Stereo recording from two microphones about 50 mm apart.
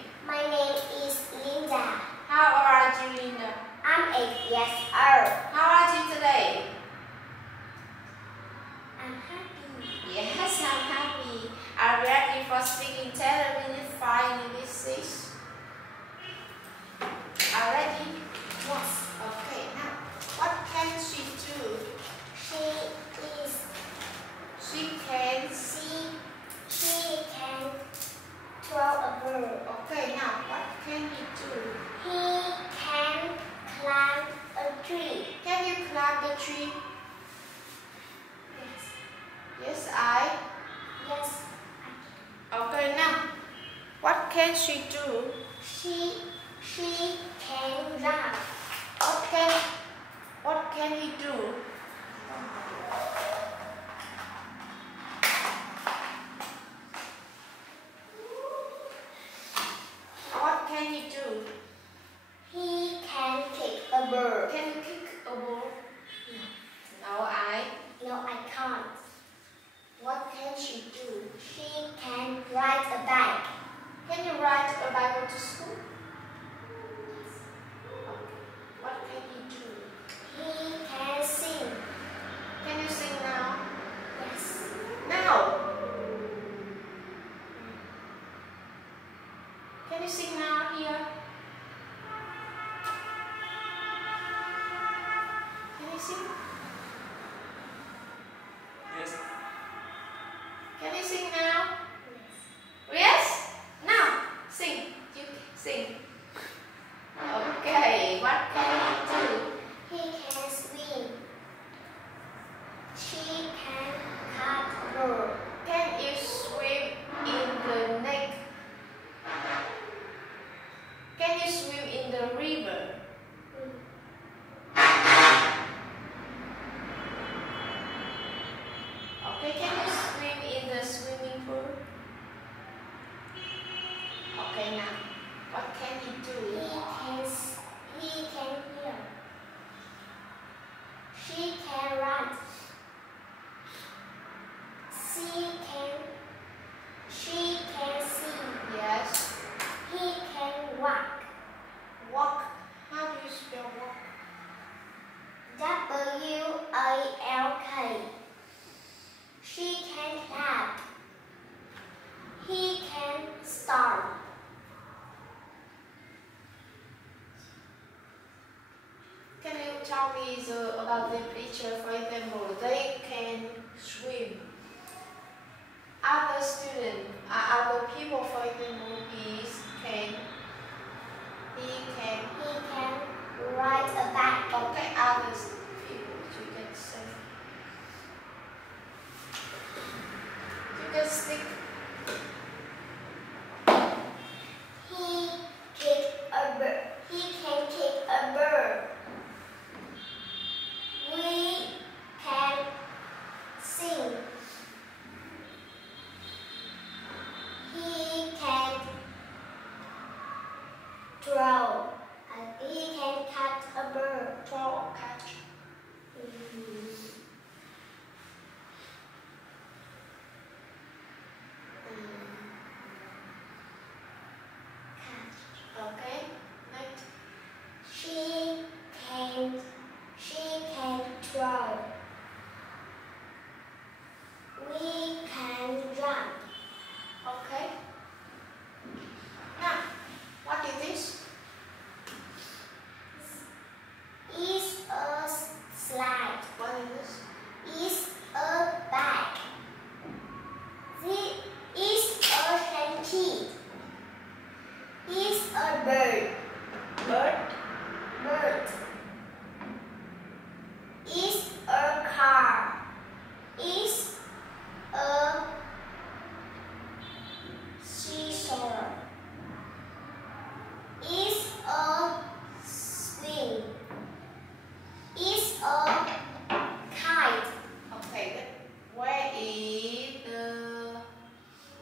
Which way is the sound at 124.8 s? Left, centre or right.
Centre.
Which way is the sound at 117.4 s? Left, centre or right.
Centre.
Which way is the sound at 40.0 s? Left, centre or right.
Centre.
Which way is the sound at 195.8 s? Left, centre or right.
Centre.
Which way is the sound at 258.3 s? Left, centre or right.
Centre.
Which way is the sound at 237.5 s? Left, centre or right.
Centre.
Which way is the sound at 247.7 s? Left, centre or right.
Centre.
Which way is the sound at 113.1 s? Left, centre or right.
Centre.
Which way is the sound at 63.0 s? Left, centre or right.
Centre.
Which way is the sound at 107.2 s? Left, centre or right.
Centre.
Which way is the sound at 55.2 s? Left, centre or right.
Centre.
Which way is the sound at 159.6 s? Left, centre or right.
Centre.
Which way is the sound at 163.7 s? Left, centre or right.
Centre.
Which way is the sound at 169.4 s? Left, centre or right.
Centre.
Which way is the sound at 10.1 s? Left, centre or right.
Centre.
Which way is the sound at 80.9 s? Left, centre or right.
Centre.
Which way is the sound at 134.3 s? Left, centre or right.
Centre.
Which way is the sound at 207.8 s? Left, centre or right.
Centre.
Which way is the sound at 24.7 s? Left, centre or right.
Centre.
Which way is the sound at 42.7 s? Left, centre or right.
Centre.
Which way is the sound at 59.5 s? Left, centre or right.
Centre.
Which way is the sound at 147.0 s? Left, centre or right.
Centre.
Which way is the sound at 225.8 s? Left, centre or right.
Centre.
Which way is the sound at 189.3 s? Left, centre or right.
Centre.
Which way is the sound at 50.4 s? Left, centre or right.
Centre.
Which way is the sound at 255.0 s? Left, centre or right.
Centre.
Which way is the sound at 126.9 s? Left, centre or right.
Centre.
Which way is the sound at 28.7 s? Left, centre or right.
Centre.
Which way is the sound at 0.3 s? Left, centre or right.
Centre.